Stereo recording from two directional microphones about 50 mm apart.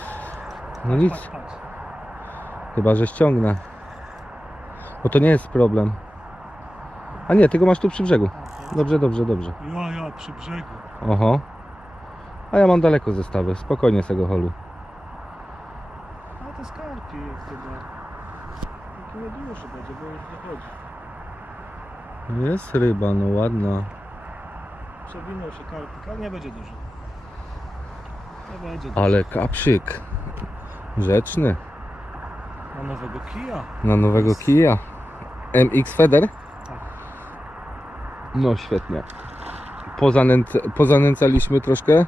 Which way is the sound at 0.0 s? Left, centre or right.
Left.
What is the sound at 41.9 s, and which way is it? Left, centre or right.
Speech, left.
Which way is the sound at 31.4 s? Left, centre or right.
Left.